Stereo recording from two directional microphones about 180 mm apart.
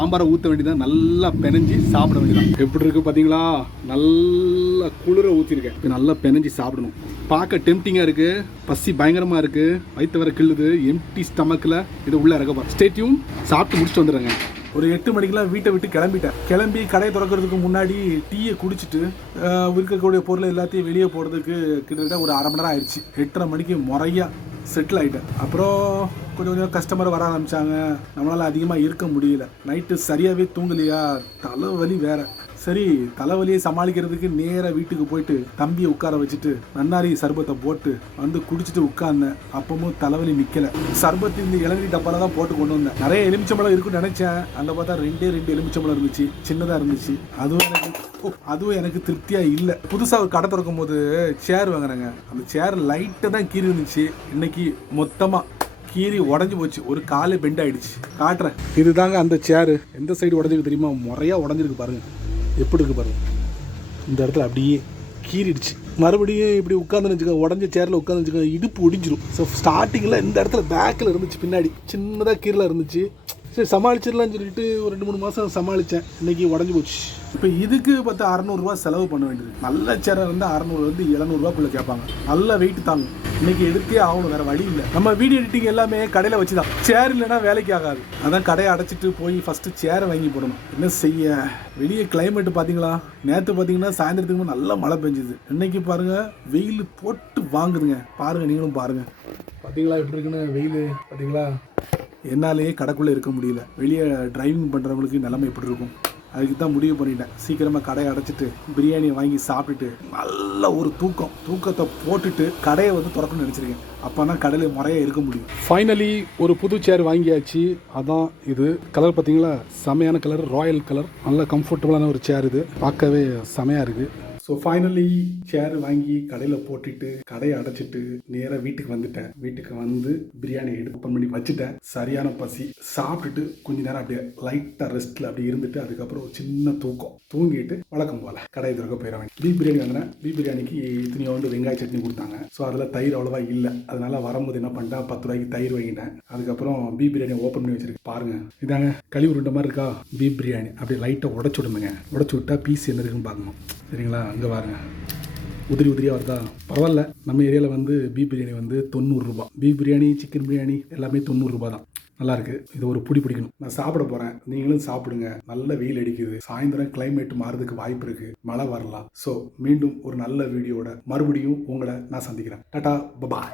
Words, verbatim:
சாம்பாரை ஊற்ற வேண்டியதான், நல்லா பெனஞ்சி சாப்பிட வேண்டியதான். எப்படி இருக்குது பார்த்தீங்களா, நல்லா குளிர ஊற்றிருக்கேன், நல்லா பெனஞ்சி சாப்பிடணும். பார்க்க டெம்டிங்காக இருக்குது, பசி பயங்கரமாக இருக்குது, வயிற்று வர கிள்ளுது. எம்டி ஸ்டமக்கில் இது உள்ளே இறக்கப்பா. ஸ்டேட்யூன் சாப்பிட்டு முடிச்சுட்டு வந்துடுறேங்க. ஒரு எட்டு மணிக்கெலாம் வீட்டை விட்டு கிளம்பிட்டேன். கிளம்பி கடையை திறக்கிறதுக்கு முன்னாடி டீயை குடிச்சிட்டு இருக்கக்கூடிய பொருளை எல்லாத்தையும் வெளியே போகிறதுக்கு கிட்டத்தட்ட ஒரு அரை மணி நேரம் ஆயிடுச்சு. எட்டரை மணிக்கு முறையாக செட்டில் ஆகிட்டேன். அப்புறம் கொஞ்சம் கொஞ்சம் கஸ்டமர் வர ஆரம்பித்தாங்க. நம்மளால் அதிகமாக இருக்க முடியல. நைட்டு சரியாகவே தூங்கலையா, தலைவலி வேறு. சரி, தலைவலியை சமாளிக்கிறதுக்கு நேராக வீட்டுக்கு போயிட்டு தம்பியை உட்கார வச்சுட்டு நன்னாரி சர்பத்தை போட்டு வந்து குடிச்சிட்டு உட்கார்ந்தேன். அப்பவும் தலைவலி நிற்கலை. சர்பத்து இந்த இளநீ டப்பால தான் போட்டு கொண்டு வந்தேன். நிறைய எலுமிச்சம்பழம் இருக்குன்னு நினைச்சேன். அங்கே பார்த்தா ரெண்டே ரெண்டு எலுமிச்சம்பழம் இருந்துச்சு, சின்னதாக இருந்துச்சு. அதுவும் எனக்கு அதுவும் எனக்கு திருப்தியாக இல்லை. புதுசாக ஒரு கடை திறக்கும் போது சேர் வாங்குறாங்க. அந்த சேர் லைட்டாக தான் கீறி இருந்துச்சு. இன்னைக்கு மொத்தமாக கீறி உடஞ்சி போச்சு. ஒரு காலே பெண்ட் ஆயிடுச்சு. காட்டுறேன். இதுதாங்க அந்த சேரு. எந்த சைடு உடஞ்சிருக்கு தெரியுமா? முறையாக உடஞ்சிருக்கு பாருங்க. எப்படி இருக்கு பாருங்க. இந்த இடத்துல அப்படியே கீறிடுச்சு. மறுபடியும் இப்படி உட்காந்து வச்சுக்க, உடஞ்ச சேரில் உட்காந்து வச்சுக்க, இடுப்பு ஒடிஞ்சிரும். ஸோ ஸ்டார்டிங்கில் இந்த இடத்துல பேக்கில் இருந்துச்சு, பின்னாடி சின்னதாக கீரலாக இருந்துச்சு. சரி, சமாளிச்சிடலான்னு சொல்லிட்டு ஒரு ரெண்டு மூணு மாதம் சமாளித்தேன். இன்றைக்கி உடஞ்சி போச்சு. இப்போ இதுக்கு பார்த்து அறநூறுரூவா செலவு பண்ண வேண்டியது. நல்ல சேரை வந்து அறநூறுலேருந்து எழுநூறுவாக்குள்ளே கேட்பாங்க. நல்ல வெயிட் தாங்கும். இன்றைக்கி எடுத்தே ஆகணும், வேறு வழி இல்லை. நம்ம வீடியோ எடிட்டிங் எல்லாமே கடையில் வச்சு தான். சேர் இல்லைன்னா வேலைக்கு ஆகாது. அதான் கடையை அடைச்சிட்டு போய் ஃபஸ்ட்டு சேரை வாங்கி போடணும். என்ன செய்ய, வெளியே கிளைமேட்டு பார்த்தீங்களா? நேற்று பார்த்தீங்கன்னா சாயந்தரத்துக்கு நல்லா மழை பெஞ்சுது. இன்றைக்கி பாருங்கள், வெயில் போட்டு வாங்குதுங்க. பாருங்கள், நீங்களும் பாருங்கள். பார்த்தீங்களா எப்படி இருக்குன்னு வெயில்? பார்த்தீங்களா, என்னாலேயே கடைக்குள்ளே இருக்க முடியல. வெளியே டிரைவிங் பண்ணுறவங்களுக்கு நிலைமை எப்படி இருக்கும்? அதுக்கு தான் முடிவு பண்ணிட்டேன். சீக்கிரமாக கடையை அடைச்சிட்டு பிரியாணியை வாங்கி சாப்பிட்டுட்டு நல்ல ஒரு தூக்கம் தூக்கத்தை போட்டுட்டு கடையை வந்து திறக்கணும்னு நினச்சிருக்கேன். அப்போ தான் கடையில் முறையாக இருக்க முடியும். ஃபைனலி ஒரு புது சேர் வாங்கியாச்சு. அதான் இது. கலர் பார்த்தீங்களா, செமையான கலர், ராயல் கலர். நல்ல கம்ஃபர்டபுளான ஒரு சேர். இது பார்க்கவே செமையாக இருக்குது. ஸோ ஃபைனலி சேர் வாங்கி கடையில் போட்டுட்டு கடையை அடைச்சிட்டு நேராக வீட்டுக்கு வந்துட்டேன். வீட்டுக்கு வந்து பிரியாணி எடுத்து ஓப்பன் பண்ணி வச்சுட்டேன். சரியான பசி. சாப்பிட்டுட்டு கொஞ்ச நேரம் அப்படியே லைட்டாக ரெஸ்ட்டில் அப்படி இருந்துட்டு அதுக்கப்புறம் ஒரு சின்ன தூக்கம். தூங்கிட்டு வழக்கம் போல் கடையை திறக்க போயிடுவேன். பீஃப் பிரியாணி வாங்கினேன். பீஃப் பிரியாணிக்கு இத்தனையோ வந்து வெங்காய சட்னி கொடுத்தாங்க. ஸோ அதில் தயிர் அவ்வளோவா இல்லை. அதனால வரும்போது என்ன பண்ணிட்டேன், பத்து ரூபாய்க்கு தயிர் வாங்கிட்டேன். அதுக்கப்புறம் பீஃப் பிரியாணி ஓப்பன் பண்ணி வச்சிருக்கேன். பாருங்க, இதாங்க கழிவு உருண்ட மாதிரி இருக்கா பீஃப் பிரியாணி. அப்படியே லைட்டாக உடச்சு விடுங்க. உடச்சு விட்டா பீஸ் என்ன இருக்குன்னு பார்க்கணும். சரிங்களா, அங்கே பாருங்க, உதிரி உதிரியாக வருதா? பரவாயில்ல. நம்ம ஏரியாவில் வந்து பீஃப் பிரியாணி வந்து தொண்ணூறுரூபா. பீஃப் பிரியாணி, சிக்கன் பிரியாணி எல்லாமே தொண்ணூறுரூபா தான். நல்லாயிருக்கு. இது ஒரு புடி பிடிக்கணும். நான் சாப்பிட போகிறேன், நீங்களும் சாப்பிடுங்க. நல்ல வெயில் அடிக்குது. சாயந்தரம் கிளைமேட் மாறுறதுக்கு வாய்ப்பு இருக்குது, மழை வரலாம். ஸோ மீண்டும் ஒரு நல்ல வீடியோட மறுபடியும் உங்களை நான் சந்திக்கிறேன். டாடா, பாய்.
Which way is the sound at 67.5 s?
5° right (ahead or behind).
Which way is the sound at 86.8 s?
15° left (ahead or behind).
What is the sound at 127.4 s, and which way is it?
Speech, 15° left (ahead or behind).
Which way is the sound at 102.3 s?
15° left (ahead or behind).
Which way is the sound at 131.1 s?
10° left (ahead or behind).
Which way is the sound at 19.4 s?
15° left (ahead or behind).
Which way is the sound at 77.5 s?
15° left (ahead or behind).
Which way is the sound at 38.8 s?
15° left (ahead or behind).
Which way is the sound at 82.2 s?
20° left (ahead or behind).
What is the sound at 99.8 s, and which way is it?
Speech, 25° right (ahead or behind).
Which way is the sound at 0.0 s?
5° left (ahead or behind).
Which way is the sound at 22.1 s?
15° left (ahead or behind).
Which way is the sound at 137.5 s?
15° left (ahead or behind).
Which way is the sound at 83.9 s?
20° left (ahead or behind).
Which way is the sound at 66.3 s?
10° right (ahead or behind).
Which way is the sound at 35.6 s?
15° left (ahead or behind).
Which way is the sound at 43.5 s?
15° left (ahead or behind).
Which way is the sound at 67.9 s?
10° left (ahead or behind).